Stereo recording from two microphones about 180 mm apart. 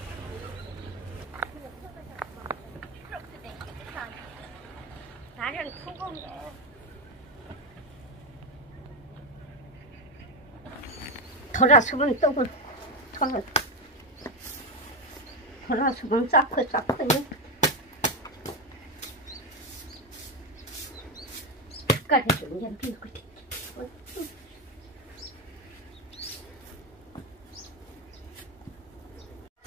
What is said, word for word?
나는 그건데. 돌아서면 떡을 돌아 돌아서면 쌓고 쌓더니 끝까지 좀 그냥 비고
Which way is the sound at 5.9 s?
10° right (ahead or behind).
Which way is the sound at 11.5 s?
45° left (ahead or behind).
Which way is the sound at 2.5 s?
15° right (ahead or behind).